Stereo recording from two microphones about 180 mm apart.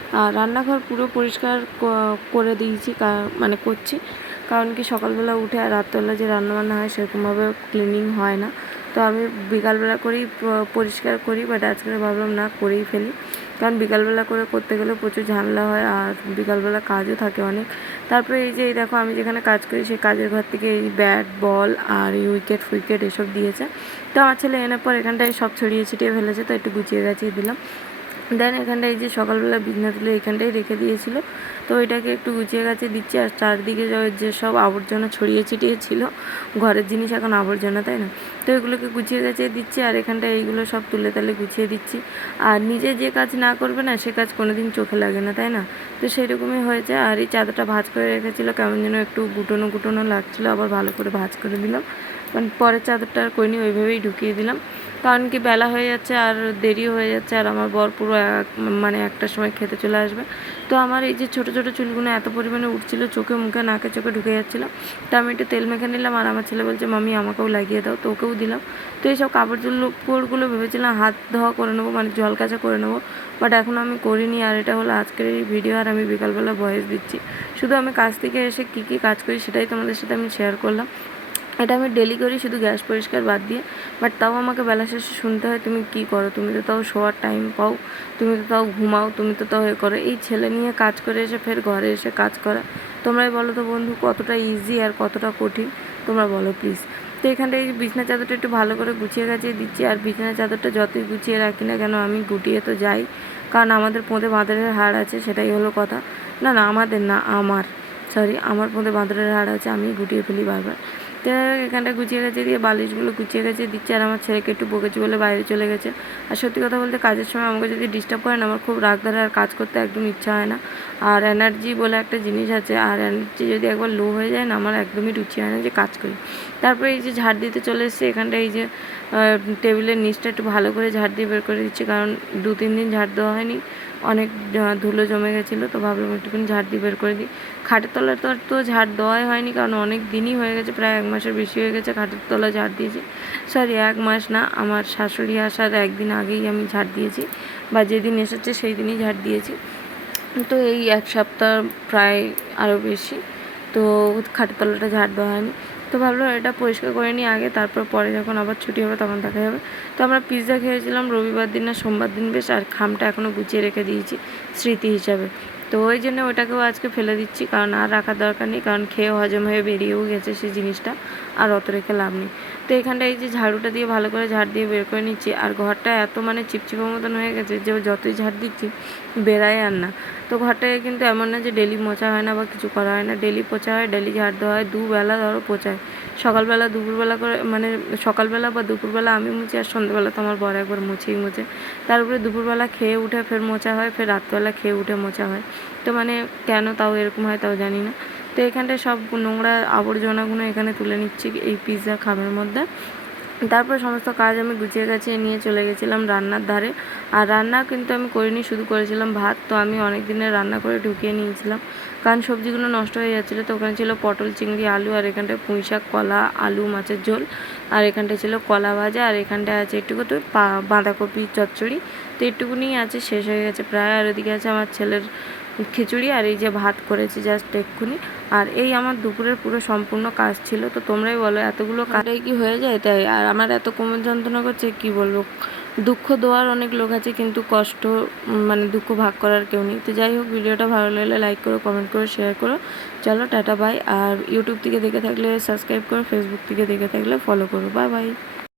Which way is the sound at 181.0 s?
10° right (ahead or behind).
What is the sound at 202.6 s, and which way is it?
Speech, 25° right (ahead or behind).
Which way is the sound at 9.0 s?
15° right (ahead or behind).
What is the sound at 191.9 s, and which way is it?
Speech, 10° right (ahead or behind).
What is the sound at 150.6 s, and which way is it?
Speech, 5° right (ahead or behind).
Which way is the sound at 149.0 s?
Centre (ahead or behind).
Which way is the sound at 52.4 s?
15° right (ahead or behind).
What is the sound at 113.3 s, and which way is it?
Speech, 10° right (ahead or behind).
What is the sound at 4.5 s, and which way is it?
Speech, 10° right (ahead or behind).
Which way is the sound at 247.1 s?
30° right (ahead or behind).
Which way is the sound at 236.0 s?
30° right (ahead or behind).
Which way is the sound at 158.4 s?
10° right (ahead or behind).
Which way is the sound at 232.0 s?
25° right (ahead or behind).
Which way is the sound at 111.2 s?
10° right (ahead or behind).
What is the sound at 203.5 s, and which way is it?
Speech, 10° right (ahead or behind).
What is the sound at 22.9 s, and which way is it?
Speech, 15° right (ahead or behind).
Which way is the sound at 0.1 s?
25° right (ahead or behind).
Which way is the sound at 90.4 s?
10° right (ahead or behind).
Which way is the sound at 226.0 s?
10° right (ahead or behind).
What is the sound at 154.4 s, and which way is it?
Speech, 10° right (ahead or behind).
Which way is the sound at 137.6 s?
5° right (ahead or behind).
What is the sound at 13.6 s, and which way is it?
Speech, 15° right (ahead or behind).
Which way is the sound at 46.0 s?
10° right (ahead or behind).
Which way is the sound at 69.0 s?
5° right (ahead or behind).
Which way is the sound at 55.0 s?
Centre (ahead or behind).